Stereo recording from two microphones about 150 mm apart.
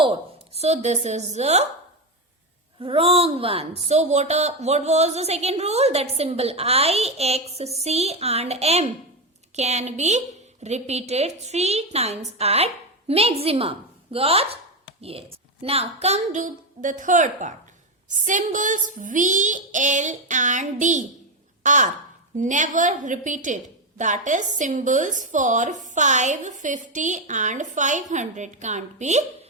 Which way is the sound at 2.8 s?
40° right (ahead or behind).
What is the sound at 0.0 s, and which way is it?
Speech, 40° right (ahead or behind).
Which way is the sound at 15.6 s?
40° right (ahead or behind).